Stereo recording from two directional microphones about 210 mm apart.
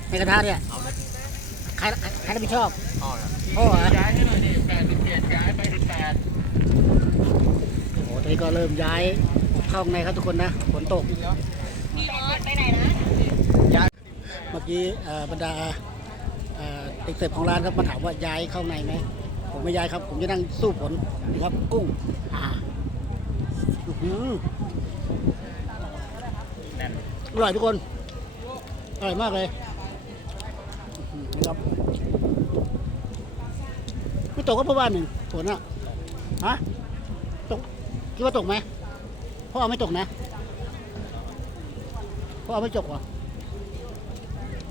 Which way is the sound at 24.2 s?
10° right (ahead or behind).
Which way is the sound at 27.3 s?
Centre (ahead or behind).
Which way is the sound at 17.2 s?
5° right (ahead or behind).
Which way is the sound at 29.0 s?
5° left (ahead or behind).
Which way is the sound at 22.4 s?
25° right (ahead or behind).